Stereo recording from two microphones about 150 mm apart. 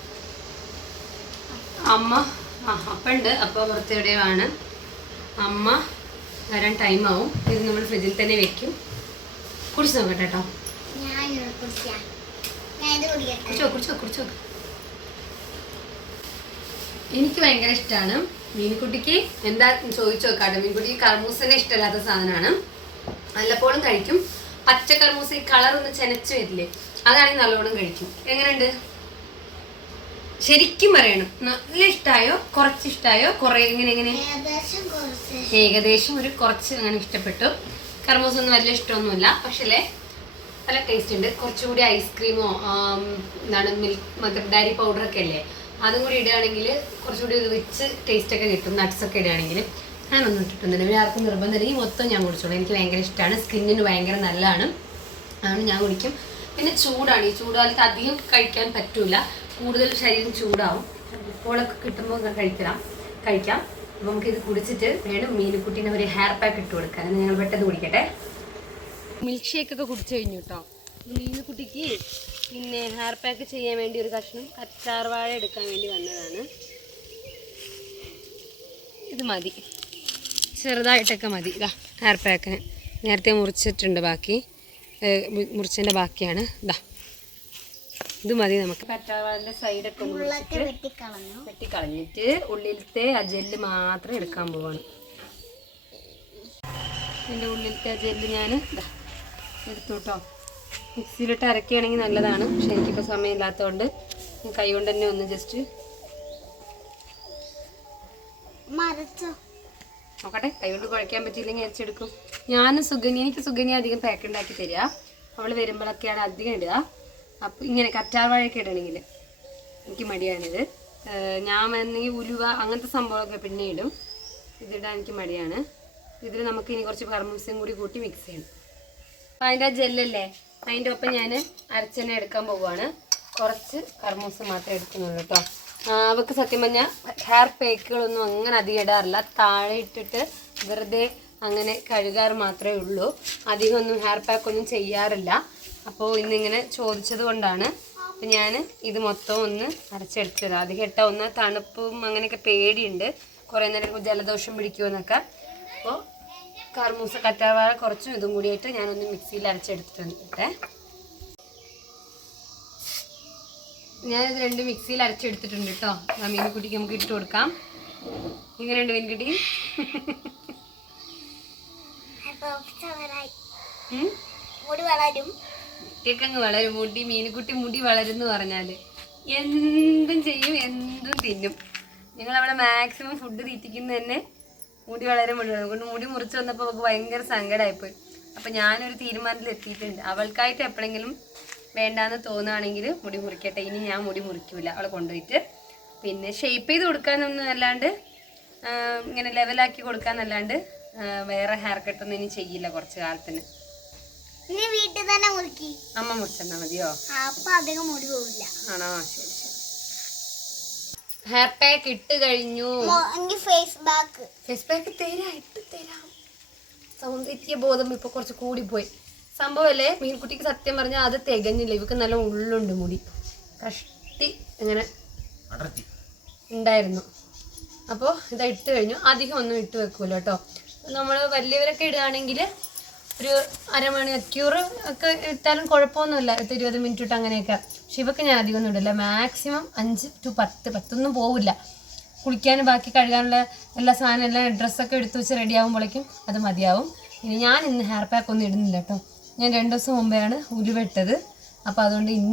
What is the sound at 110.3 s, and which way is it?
A woman's voice, 15° left (ahead or behind).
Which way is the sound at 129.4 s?
20° left (ahead or behind).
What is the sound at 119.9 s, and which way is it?
Speech, 20° left (ahead or behind).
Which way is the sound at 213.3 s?
35° right (ahead or behind).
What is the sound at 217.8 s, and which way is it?
A woman's voice, 5° right (ahead or behind).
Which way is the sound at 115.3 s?
20° left (ahead or behind).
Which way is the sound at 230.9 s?
5° right (ahead or behind).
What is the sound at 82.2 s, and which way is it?
Speech, 20° left (ahead or behind).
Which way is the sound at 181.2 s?
10° left (ahead or behind).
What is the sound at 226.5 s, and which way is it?
A woman's voice, 10° right (ahead or behind).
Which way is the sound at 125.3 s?
25° left (ahead or behind).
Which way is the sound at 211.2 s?
Centre (ahead or behind).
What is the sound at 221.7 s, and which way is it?
Child singing, 35° right (ahead or behind).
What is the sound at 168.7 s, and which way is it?
Speech, 5° left (ahead or behind).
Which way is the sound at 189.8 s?
5° right (ahead or behind).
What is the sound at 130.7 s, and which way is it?
A woman's voice, 55° left (ahead or behind).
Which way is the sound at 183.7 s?
5° right (ahead or behind).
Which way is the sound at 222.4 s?
10° right (ahead or behind).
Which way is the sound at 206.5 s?
Centre (ahead or behind).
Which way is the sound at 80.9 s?
10° left (ahead or behind).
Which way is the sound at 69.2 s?
Centre (ahead or behind).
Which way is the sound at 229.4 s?
5° right (ahead or behind).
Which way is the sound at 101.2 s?
10° left (ahead or behind).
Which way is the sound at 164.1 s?
15° left (ahead or behind).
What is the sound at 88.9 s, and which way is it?
Speech, 35° left (ahead or behind).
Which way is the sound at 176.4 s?
15° left (ahead or behind).